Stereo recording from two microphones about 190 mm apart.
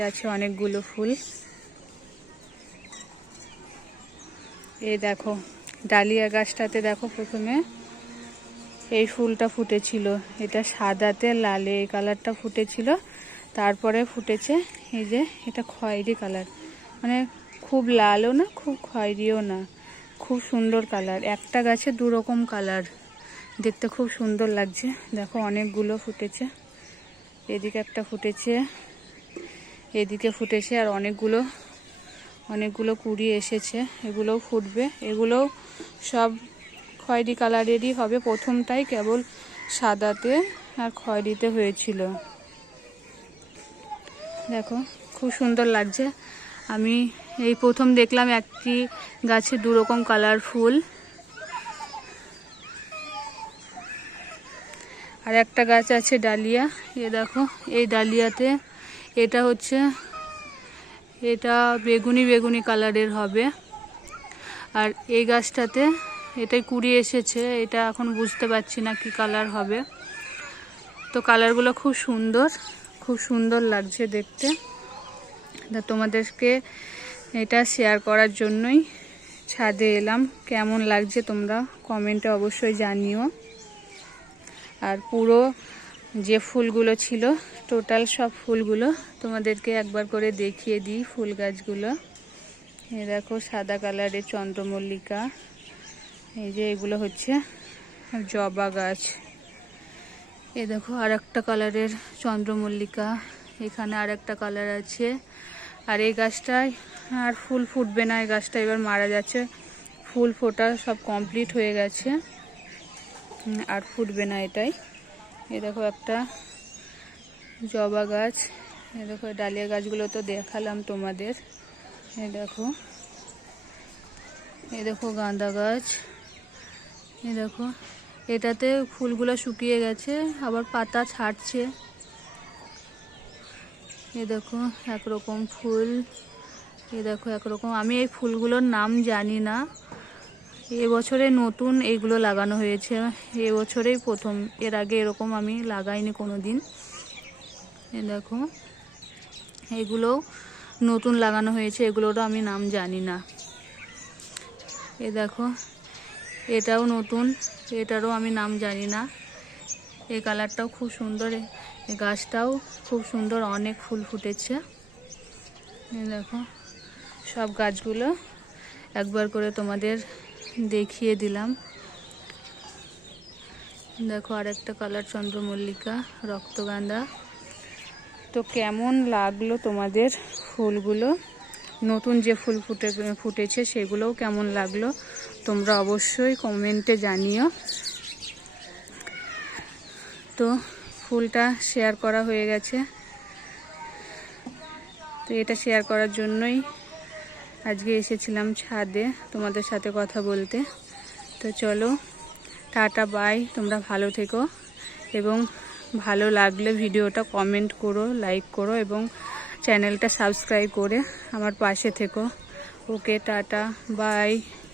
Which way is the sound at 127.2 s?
5° left (ahead or behind).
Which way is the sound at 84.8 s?
Centre (ahead or behind).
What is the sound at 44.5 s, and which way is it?
Speech, 5° left (ahead or behind).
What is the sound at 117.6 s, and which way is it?
Speech, 5° left (ahead or behind).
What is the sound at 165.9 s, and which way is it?
Speech, 5° left (ahead or behind).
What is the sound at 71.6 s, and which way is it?
Speech, 5° left (ahead or behind).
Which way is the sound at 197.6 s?
10° left (ahead or behind).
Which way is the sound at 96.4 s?
10° left (ahead or behind).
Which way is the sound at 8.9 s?
5° left (ahead or behind).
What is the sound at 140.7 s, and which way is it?
Speech, 5° left (ahead or behind).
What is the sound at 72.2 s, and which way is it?
Speech, 15° left (ahead or behind).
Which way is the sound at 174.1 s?
Centre (ahead or behind).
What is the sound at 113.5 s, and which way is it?
A woman's voice, 5° left (ahead or behind).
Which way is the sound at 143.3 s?
10° left (ahead or behind).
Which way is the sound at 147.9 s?
5° left (ahead or behind).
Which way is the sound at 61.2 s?
5° left (ahead or behind).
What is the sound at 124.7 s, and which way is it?
Speech, 5° left (ahead or behind).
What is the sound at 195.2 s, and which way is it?
A man's voice, 5° left (ahead or behind).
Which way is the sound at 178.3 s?
5° left (ahead or behind).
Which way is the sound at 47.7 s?
5° left (ahead or behind).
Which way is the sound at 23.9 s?
10° left (ahead or behind).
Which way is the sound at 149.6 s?
5° left (ahead or behind).